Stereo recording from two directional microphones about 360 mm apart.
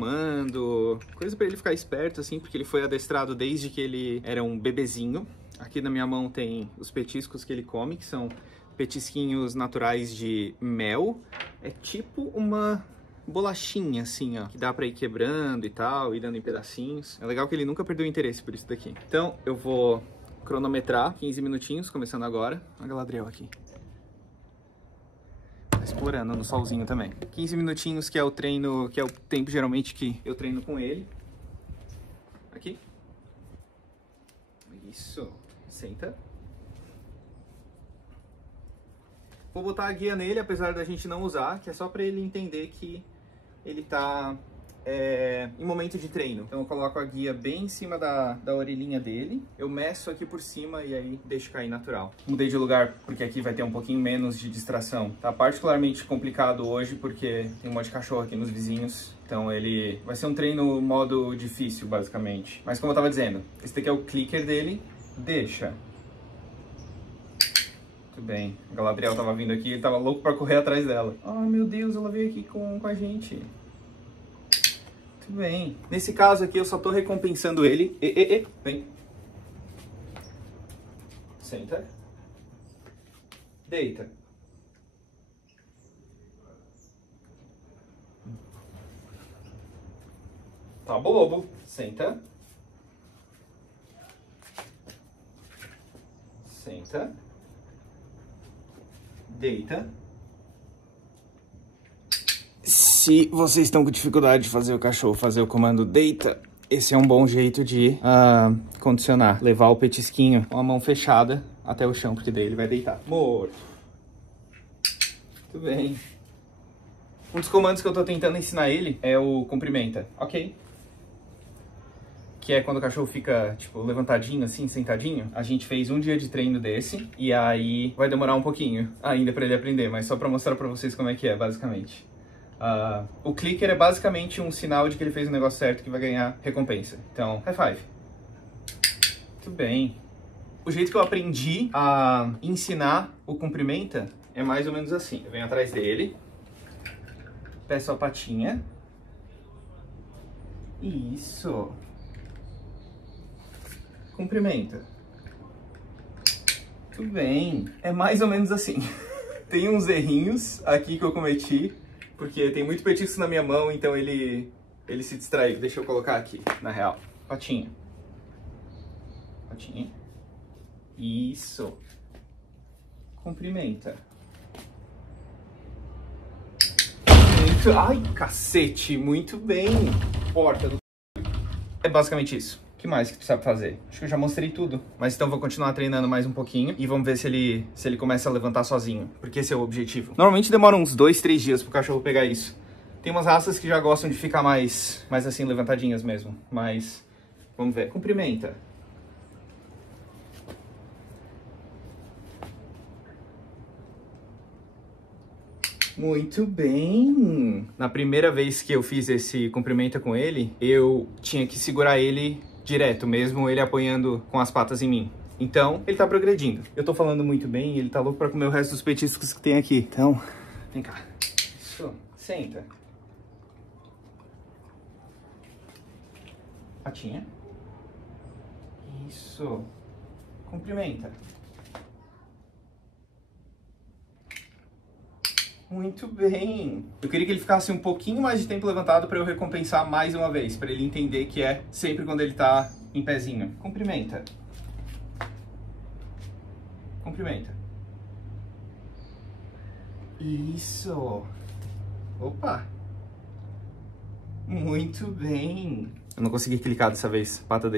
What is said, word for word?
mando, coisa pra ele ficar esperto, assim, porque ele foi adestrado desde que ele era um bebezinho. Aqui na minha mão tem os petiscos que ele come, que são petisquinhos naturais de mel. É tipo uma bolachinha, assim, ó, que dá pra ir quebrando e tal, e dando em pedacinhos. É legal que ele nunca perdeu o interesse por isso daqui. Então, eu vou cronometrar quinze minutinhos, começando agora. Olha a Galadriel aqui. Tá explorando no solzinho também. quinze minutinhos, que é o treino, que é o tempo geralmente que eu treino com ele. Aqui. Isso. Senta. Vou botar a guia nele, apesar da gente não usar, que é só pra ele entender que ele tá é, em momento de treino. Então eu coloco a guia bem em cima da, da orelhinha dele, eu meço aqui por cima e aí deixo cair natural. Mudei de lugar porque aqui vai ter um pouquinho menos de distração. Tá particularmente complicado hoje porque tem um monte de cachorro aqui nos vizinhos. Então ele vai ser um treino modo difícil, basicamente. Mas como eu tava dizendo, esse daqui é o clicker dele. Deixa. Muito bem. A Galadriel tava vindo aqui, ele tava louco pra correr atrás dela. Oh, meu Deus, ela veio aqui com, com a gente. Muito bem. Nesse caso aqui, eu só tô recompensando ele. E, e, e. Vem. Senta. Deita. Tá bobo. Senta. Senta. Deita. Se vocês estão com dificuldade de fazer o cachorro fazer o comando deita, esse é um bom jeito de uh, condicionar. Levar o petisquinho com a mão fechada até o chão, porque daí ele vai deitar. Morto. Muito bem. Um dos comandos que eu tô tentando ensinar ele é o cumprimenta. Ok. Que é quando o cachorro fica, tipo, levantadinho, assim, sentadinho. A gente fez um dia de treino desse, e aí vai demorar um pouquinho ainda pra ele aprender, mas só pra mostrar pra vocês como é que é, basicamente. Uh, o clicker é basicamente um sinal de que ele fez o negócio certo, que vai ganhar recompensa. Então, high five. Muito bem. O jeito que eu aprendi a ensinar o cumprimenta é mais ou menos assim. Eu venho atrás dele, peço a patinha. Isso. Cumprimenta. Tudo bem. É mais ou menos assim. Tem uns errinhos aqui que eu cometi, porque tem muito petisco na minha mão, então ele, ele se distraiu. Deixa eu colocar aqui, na real. Patinha. Patinha. Isso. Cumprimenta. Ai, cacete. Muito bem. Porta do... É basicamente isso. O que mais que tu sabe fazer? Acho que eu já mostrei tudo. Mas então vou continuar treinando mais um pouquinho e vamos ver se ele, se ele começa a levantar sozinho. Porque esse é o objetivo. Normalmente demora uns dois, três dias pro cachorro pegar isso. Tem umas raças que já gostam de ficar mais, mais assim, levantadinhas mesmo. Mas vamos ver. Cumprimenta. Muito bem! Na primeira vez que eu fiz esse cumprimenta com ele, eu tinha que segurar ele direto, mesmo ele apoiando com as patas em mim. Então, ele tá progredindo. Eu tô falando muito bem e ele tá louco pra comer o resto dos petiscos que tem aqui. Então, vem cá. Isso. Senta. Patinha. Isso. Cumprimenta. Muito bem. Eu queria que ele ficasse um pouquinho mais de tempo levantado para eu recompensar mais uma vez, para ele entender que é sempre quando ele tá em pezinho. Cumprimenta. Cumprimenta. Isso. Opa. Muito bem. Eu não consegui clicar dessa vez. Pata dele.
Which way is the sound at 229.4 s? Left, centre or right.
Centre.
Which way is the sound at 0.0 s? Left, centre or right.
Centre.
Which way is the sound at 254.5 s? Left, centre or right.
Centre.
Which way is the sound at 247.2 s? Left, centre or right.
Centre.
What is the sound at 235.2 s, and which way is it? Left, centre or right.
Speech, centre.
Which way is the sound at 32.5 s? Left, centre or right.
Centre.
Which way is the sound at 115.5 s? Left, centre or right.
Centre.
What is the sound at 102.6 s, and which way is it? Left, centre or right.
Speech, centre.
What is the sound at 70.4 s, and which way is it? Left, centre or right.
Speech, centre.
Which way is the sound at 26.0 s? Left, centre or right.
Centre.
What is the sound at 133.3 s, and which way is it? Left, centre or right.
Speech, centre.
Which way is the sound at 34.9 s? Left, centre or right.
Centre.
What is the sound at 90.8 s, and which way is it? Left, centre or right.
Speech, centre.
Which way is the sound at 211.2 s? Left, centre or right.
Centre.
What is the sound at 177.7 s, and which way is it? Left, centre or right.
Speech, centre.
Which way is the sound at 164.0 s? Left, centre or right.
Centre.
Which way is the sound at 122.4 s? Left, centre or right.
Centre.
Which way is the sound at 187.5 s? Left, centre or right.
Centre.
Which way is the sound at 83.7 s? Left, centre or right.
Centre.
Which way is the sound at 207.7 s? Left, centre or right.
Centre.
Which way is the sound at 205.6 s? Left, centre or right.
Centre.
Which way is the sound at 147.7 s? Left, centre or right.
Centre.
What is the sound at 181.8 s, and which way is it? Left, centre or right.
Speech, centre.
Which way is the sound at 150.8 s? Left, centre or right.
Centre.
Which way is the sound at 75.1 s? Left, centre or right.
Centre.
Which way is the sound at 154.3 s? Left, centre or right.
Centre.